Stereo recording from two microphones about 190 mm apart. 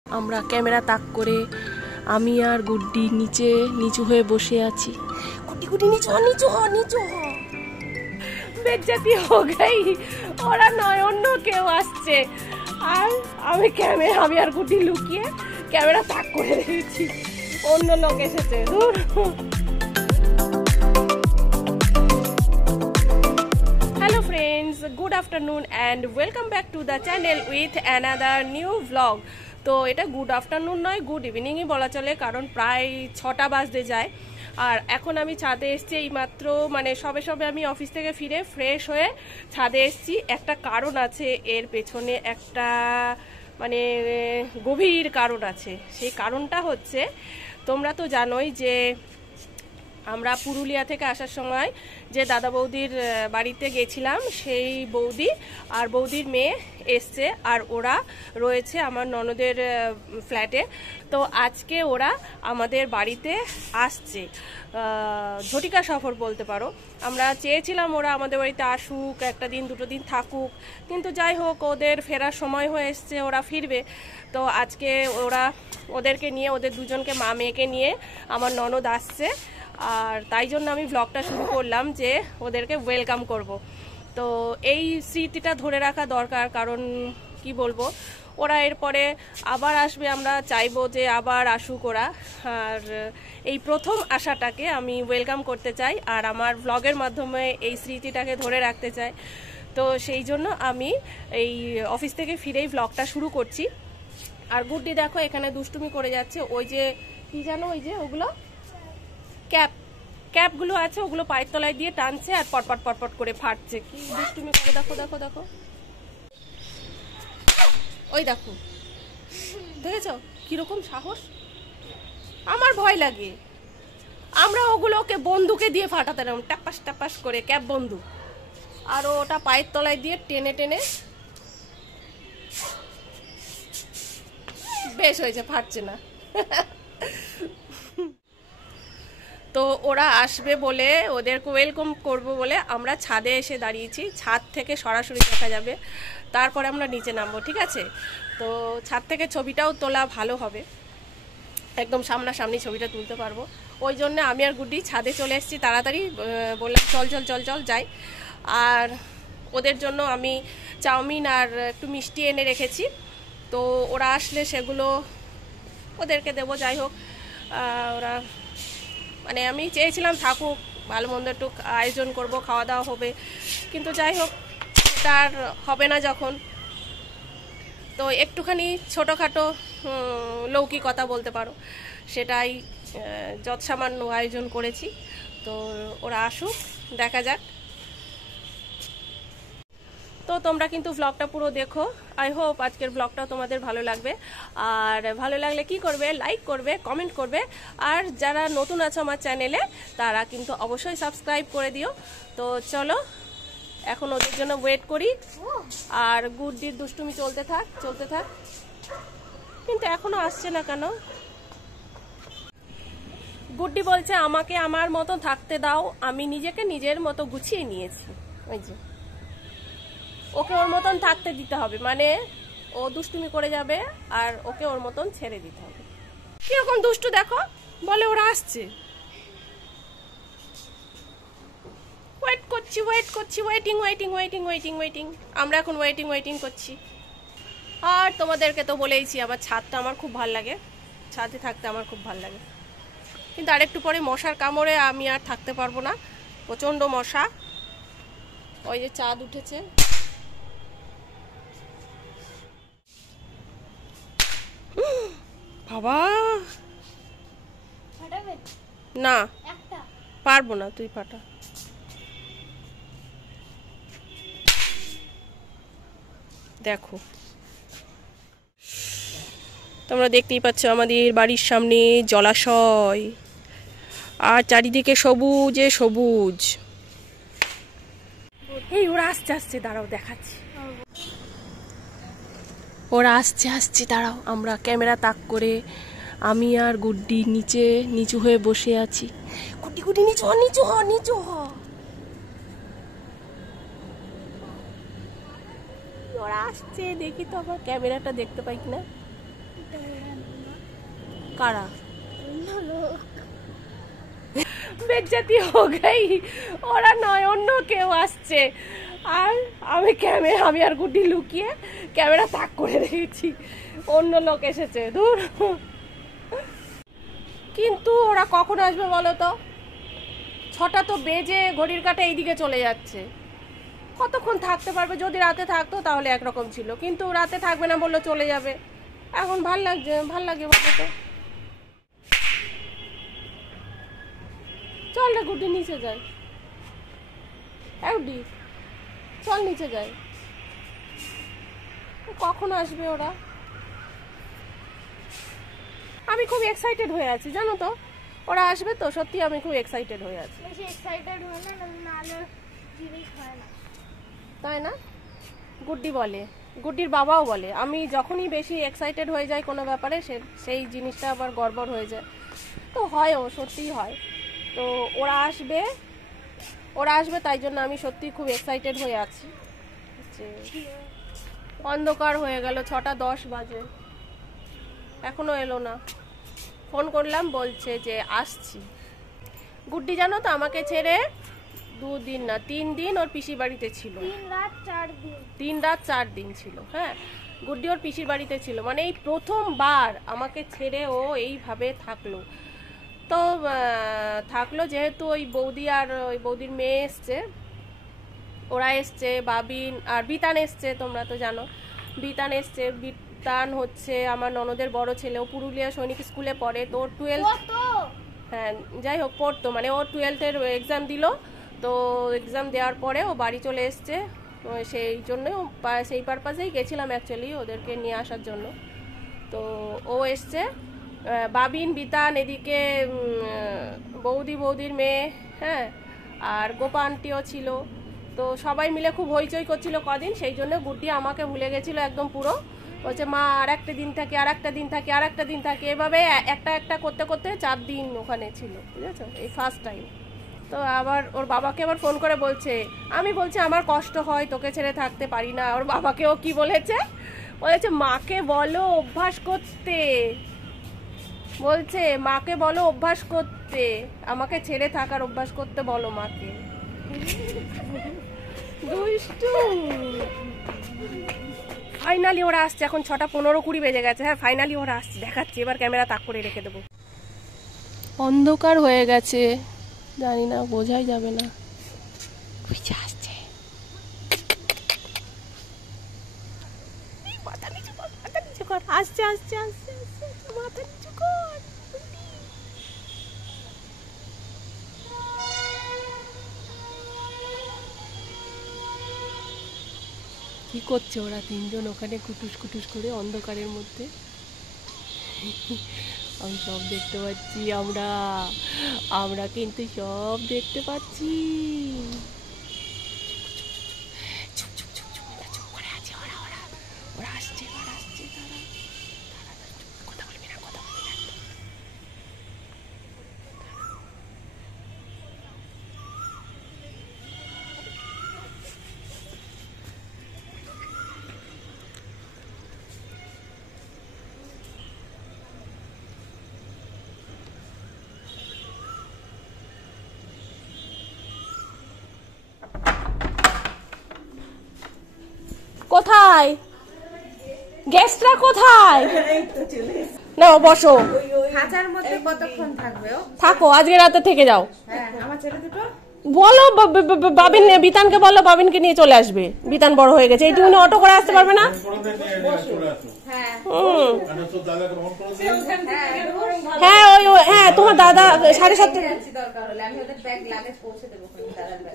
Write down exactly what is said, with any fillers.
আমরা ক্যামেরা তাক করে আমি আর গুড্ডি নিচে নিচু হয়ে বসে আছি। গুড্ডি গুড্ডি নিচু হ নিচু হ নিচু হ বেজ্জতি হো গই, ওরা নয় অন্য কেউ আসছে। আর আমি ক্যামেরা আমি আর গুড্ডি লুকিয়ে ক্যামেরা তাক করে রেখেছি, অন্য লোক এসেছে। দূর friends, good afternoon and welcome back to the channel with another new vlog। তো এটা গুড আফটারনুন নয়, গুড ইভিনিংই বলা চলে, কারণ প্রায় ছটা বাজতে যায়। আর এখন আমি ছাদে এসেছি এই মাত্র, মানে সবে সবে আমি অফিস থেকে ফিরে ফ্রেশ হয়ে ছাদে এসেছি। একটা কারণ আছে, এর পেছনে একটা মানে গভীর কারণ আছে। সেই কারণটা হচ্ছে, তোমরা তো জানোই যে আমরা পুরুলিয়া থেকে আসার সময় যে দাদা বৌদির বাড়িতে গেছিলাম, সেই বৌদি আর বৌদির মেয়ে এসছে, আর ওরা রয়েছে আমার ননদের ফ্ল্যাটে। তো আজকে ওরা আমাদের বাড়িতে আসছে, ঝটিকা সফর বলতে পারো। আমরা চেয়েছিলাম ওরা আমাদের বাড়িতে আসুক, একটা দিন দুটো দিন থাকুক, কিন্তু যাই হোক ওদের ফেরার সময় হয়ে এসছে, ওরা ফিরবে। তো আজকে ওরা ওদেরকে নিয়ে, ওদের দুজনকে মা মেয়েকে নিয়ে আমার ননদ আসছে। আর তাই জন্য আমি ব্লগটা শুরু করলাম যে ওদেরকে ওয়েলকাম করব। তো এই স্মৃতিটা ধরে রাখা দরকার, কারণ কি বলবো, ওরা এরপরে আবার আসবে, আমরা চাইবো যে আবার আসুক ওরা। আর এই প্রথম আসাটাকে আমি ওয়েলকাম করতে চাই, আর আমার ব্লগের মাধ্যমে এই স্মৃতিটাকে ধরে রাখতে চাই। তো সেই জন্য আমি এই অফিস থেকে ফিরেই ব্লগটা শুরু করছি। আর গুড্ডি দেখো এখানে দুষ্টুমি করে যাচ্ছে, ওই যে কি জানো, ওই যে ওগুলো ক্যাপ ক্যাপগুলো আছে, ওগুলো পায়ের তলায় দিয়ে টানছে আর পটপট পটপট করে ফাটছে। কি দুষ্টুমি করে, দেখো দেখো দেখো, ওই দেখো, দেখেছো কিরকম সাহস। আমার ভয় লাগে, আমরা ওগুলোকে বন্দুকে দিয়ে ফাটাতে না, টাপাস টাপাস করে ক্যাপ বন্দুক, আর ওটা পায়ের তলায় দিয়ে টেনে টেনে বেশ হয়েছে, ফাটছে না। তো ওরা আসবে বলে, ওদেরকে ওয়েলকাম করব বলে আমরা ছাদে এসে দাঁড়িয়েছি। ছাদ থেকে সরাসরি দেখা যাবে, তারপরে আমরা নিচে নামবো, ঠিক আছে? তো ছাদ থেকে ছবিটাও তোলা ভালো হবে, একদম সামনাসামনি ছবিটা তুলতে পারবো। ওই জন্য আমি আর গুড্ডি ছাদে চলে এসেছি তাড়াতাড়ি, বললাম চল চল চল চল যাই। আর ওদের জন্য আমি চাউমিন আর একটু মিষ্টি এনে রেখেছি, তো ওরা আসলে সেগুলো ওদেরকে দেবো। যাই হোক, ওরা মানে আমি চেয়েছিলাম থাকুক, ভালো মন্দ একটু আয়োজন করব, খাওয়া দাওয়া হবে, কিন্তু যাই হোক তার হবে না যখন, তো একটুখানি ছোটোখাটো লৌকিকতা বলতে পারো, সেটাই যৎসামান্য আয়োজন করেছি। তো ওরা আসুক, দেখা যাক। তো তোমরা কিন্তু ব্লগটা পুরো দেখো, আই হোপ আজকের ব্লগটা তোমাদের ভালো লাগবে। আর ভালো লাগলে কি করবে, লাইক করবে, কমেন্ট করবে, আর যারা নতুন আছো আমার চ্যানেলে তারা কিন্তু অবশ্যই সাবস্ক্রাইব করে দিও। তো চলো এখন ওদের জন্য ওয়েট করি, আর গুড্ডির দুষ্টুমি চলতে থাক চলতে থাক কিন্তু এখনো আসছে না কেন? গুড্ডি বলছে আমাকে আমার মতো থাকতে দাও, আমি নিজেকে নিজের মতো গুছিয়ে নিয়েছি। ওই যে ওকে ওর মতন থাকতে দিতে হবে, মানে ও দুষ্টুমি করে যাবে আর ওকে ওর মতন ছেড়ে দিতে হবে। কিরকম দুষ্টু দেখো, বলে ওরা আসছে, ওয়েট করছি ওয়েট করছি waiting waiting waiting waiting waiting আমরা এখন ওয়েটিং ওয়েটিং করছি। আর তোমাদেরকে তো বলেইছি আমার ছাদটা আমার খুব ভালো লাগে, ছাদে থাকতে আমার খুব ভালো লাগে, কিন্তু আরেকটু পরে মশার কামড়ে আমি আর থাকতে পারবো না, প্রচণ্ড মশা। ওই যে চাঁদ উঠেছে, বাবা না পারবো না, তুই ফাটা। দেখো তোমরা দেখতেই পাচ্ছ আমাদের বাড়ির সামনে জলাশয়, আর চারিদিকে সবুজে সবুজ। এই ওরা আসছে আসছে, দাঁড়াও দেখাচ্ছি, ওরা আসছে আসছে দাঁড়াও। আমরা ক্যামেরা তাক করে আমি আর গুড্ডি নিচে নিচু হয়ে বসে আছি। গুড্ডি গুড্ডি নিচু হ নিচু হ নিচু হ ওরা আসছে, দেখি তো আবার ক্যামেরাটা দেখতে পাই কিনা। কারা? বেজ্জতি হো গাই, ওরা নয়, অন্য কেউ আসছে। আর আমি ক্যামেরা আমি আর গুটি লুকিয়ে ক্যামেরা তাক করে রেখেছি, অন্য লোক এসেছে। দূর, কিন্তু ওরা কখন আসবে বলো তো? ছটা তো বেজে ঘড়ির কাঁটা এইদিকে চলে যাচ্ছে, কতক্ষণ থাকতে পারবে? যদি রাতে থাকতো তাহলে একরকম ছিল, কিন্তু রাতে থাকবে না বললো, চলে যাবে। এখন ভাল লাগছে, ভাল লাগে বলো তো? চল না গুটি, নিচে যাই। এউডি চল নিচে যাই। কখন আসবে ওরা? আমি খুব এক্সাইটেড হয়ে আছি, জানো তো? ওরা আসবে তো, সত্যি আমি খুব এক্সাইটেড হয়ে আছি। বেশি এক্সাইটেড হয় না, নালে জিনিস হয় না, তাই না? গুড্ডি বলে, গুড্ডির বাবাও বলে, আমি যখনই বেশি এক্সাইটেড হয়ে যাই কোনো ব্যাপারে, সেই জিনিসটা আবার গড়বড় হয়ে যায়। তো হয়ও, সত্যিই হয়। তো ওরা আসবে, ওরা আসবে তাই জন্য আমি সত্যি খুব এক্সাইটেড হয়ে আছি। অন্ধকার হয়ে গেল, ছটা দশ বাজে, এখনো এলো না। ফোন করলাম, বলছে যে আসছি। গুড্ডি জানো তো আমাকে ছেড়ে দুদিন না তিন দিন ওর পিসির বাড়িতে ছিল, তিন রাত চার দিন তিন রাত চার দিন ছিল। হ্যাঁ, গুড্ডি ওর পিসির বাড়িতে ছিল, মানে এই প্রথমবার আমাকে ছেড়ে ও এইভাবে থাকলো। তো থাকলো যেহেতু ওই বৌদি আর ওই বৌদির মেয়ে এসছে, ওরা এসছে, বাবিন আর বিতান এসছে, তোমরা তো জানো বিতান এসছে। বিতান হচ্ছে আমার ননদের বড় ছেলে, ও পুরুলিয়া সৈনিক স্কুলে পড়ে। তো ওর টুয়েলভ, হ্যাঁ যাই হোক পড়তো, মানে ওর টুয়েলথের এক্সাম দিল। তো এক্সাম দেওয়ার পরে ও বাড়ি চলে এসছে, সেই জন্য সেই পারপাসেই গেছিলাম অ্যাকচুয়ালি ওদেরকে নিয়ে আসার জন্য। তো ও এসছে, বাবিন বিতান, এদিকে বৌদি বৌদির মেয়ে, হ্যাঁ, আর গোপা আন্টিও ছিল। তো সবাই মিলে খুব হইচই করছিল কদিন, সেই জন্য গুড্ডি আমাকে ভুলে গেছিলো একদম পুরো। বলছে মা আর একটা দিন থাকে, আর একটা দিন থাকে, আর একটা দিন থাকে, এভাবে একটা একটা করতে করতে চার দিন ওখানে ছিল, বুঝেছো? এই ফার্স্ট টাইম। তো আবার ওর বাবাকে আবার ফোন করে বলছে, আমি বলছি আমার কষ্ট হয়, তোকে ছেড়ে থাকতে পারি না। ওর বাবাকেও কি বলেছে, বলেছে মাকে বলো অভ্যাস করতে, বলছে মাকে বলো অভ্যাস করতে, আমাকে ছেড়ে থাকার অভ্যাস করতে বলো মাকে। দুষ্টু। ফাইনালি ওরা আসছে, এখন ছটা পনেরো কুড়ি বেজে গেছে। হ্যাঁ ফাইনালি ওরা আসছে, দেখাচ্ছি। এবার ক্যামেরা তাক করে রেখে দেবো। অন্ধকার হয়ে গেছে, জানি না বোঝাই যাবে না। আসছে আসছে আসছে আসছে মাথা নিচু কর। কি করছে ওরা তিনজন ওখানে কুটুস কুটুস করে অন্ধকারের মধ্যে? আমি সব দেখতে পাচ্ছি, আমরা আমরা কিন্তু সব দেখতে পাচ্ছি। ওরা আসছে, ওরা আসছে, তারা কথা বলবি না, কথা বলবি না। কোথায় গেস্টরা? কোথায়? না বসো, খাঁচার মধ্যে কতক্ষণ থাকবে? থাকো, আজকে রাতে থেকে যাও। আমার ছেলে দুটো বলো, বাবিন বিতানকে বলো বাবিনকে নিয়ে চলে আসবে। বিতান বড় হয়ে গেছে, এইটুকু অটো করে আসতে পারবে না? হ্যাঁ ওই হ্যাঁ তোমার দাদা সাড়ে সাতটা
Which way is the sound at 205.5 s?
15° right (ahead or behind).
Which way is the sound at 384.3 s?
20° left (ahead or behind).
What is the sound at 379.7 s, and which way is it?
A woman's voice, centre (ahead or behind).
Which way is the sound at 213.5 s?
10° left (ahead or behind).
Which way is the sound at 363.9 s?
75° left (ahead or behind).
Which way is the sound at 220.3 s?
10° left (ahead or behind).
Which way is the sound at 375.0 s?
Centre (ahead or behind).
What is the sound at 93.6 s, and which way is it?
Speech, centre (ahead or behind).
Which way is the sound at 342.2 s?
10° left (ahead or behind).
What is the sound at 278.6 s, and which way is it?
Speech, 10° left (ahead or behind).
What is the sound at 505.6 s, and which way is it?
Whispering, 5° right (ahead or behind).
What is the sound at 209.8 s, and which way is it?
Speech, 10° left (ahead or behind).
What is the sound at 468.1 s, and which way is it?
Speech, 5° right (ahead or behind).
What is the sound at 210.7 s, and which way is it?
Speech, centre (ahead or behind).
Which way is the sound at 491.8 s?
Centre (ahead or behind).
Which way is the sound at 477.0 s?
10° right (ahead or behind).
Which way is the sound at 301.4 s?
10° right (ahead or behind).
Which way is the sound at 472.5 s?
40° left (ahead or behind).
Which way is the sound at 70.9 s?
Centre (ahead or behind).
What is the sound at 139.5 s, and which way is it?
A woman's voice, 5° right (ahead or behind).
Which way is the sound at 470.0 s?
20° left (ahead or behind).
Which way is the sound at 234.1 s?
Centre (ahead or behind).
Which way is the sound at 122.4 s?
15° right (ahead or behind).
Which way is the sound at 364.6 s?
5° left (ahead or behind).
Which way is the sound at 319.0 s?
20° left (ahead or behind).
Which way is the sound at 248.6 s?
15° right (ahead or behind).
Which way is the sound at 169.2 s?
5° right (ahead or behind).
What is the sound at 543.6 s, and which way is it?
Speech, centre (ahead or behind).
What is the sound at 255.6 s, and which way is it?
A woman's voice, centre (ahead or behind).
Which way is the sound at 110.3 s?
5° left (ahead or behind).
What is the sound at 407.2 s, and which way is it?
A woman's voice, 25° left (ahead or behind).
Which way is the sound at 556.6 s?
5° right (ahead or behind).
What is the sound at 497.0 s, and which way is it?
Speech, centre (ahead or behind).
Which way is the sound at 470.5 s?
40° left (ahead or behind).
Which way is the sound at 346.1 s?
5° left (ahead or behind).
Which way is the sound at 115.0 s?
25° left (ahead or behind).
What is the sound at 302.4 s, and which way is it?
Speech, 35° right (ahead or behind).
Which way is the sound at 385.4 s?
Centre (ahead or behind).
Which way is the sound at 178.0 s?
5° right (ahead or behind).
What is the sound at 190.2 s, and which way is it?
A woman's voice, 5° left (ahead or behind).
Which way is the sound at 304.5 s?
5° left (ahead or behind).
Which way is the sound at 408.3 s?
Centre (ahead or behind).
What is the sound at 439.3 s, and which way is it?
A woman's voice, 5° left (ahead or behind).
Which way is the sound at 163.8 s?
Centre (ahead or behind).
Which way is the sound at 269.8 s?
5° left (ahead or behind).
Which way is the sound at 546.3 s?
Centre (ahead or behind).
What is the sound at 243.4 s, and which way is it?
A woman's voice, centre (ahead or behind).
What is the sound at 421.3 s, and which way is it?
A woman's voice, centre (ahead or behind).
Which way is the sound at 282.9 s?
5° right (ahead or behind).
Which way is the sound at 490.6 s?
Centre (ahead or behind).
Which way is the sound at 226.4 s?
5° right (ahead or behind).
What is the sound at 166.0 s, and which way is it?
Speech, centre (ahead or behind).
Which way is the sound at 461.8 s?
10° left (ahead or behind).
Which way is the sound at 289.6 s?
15° right (ahead or behind).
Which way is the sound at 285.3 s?
25° left (ahead or behind).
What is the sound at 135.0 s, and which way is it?
A woman's voice, 20° right (ahead or behind).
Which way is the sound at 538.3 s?
5° left (ahead or behind).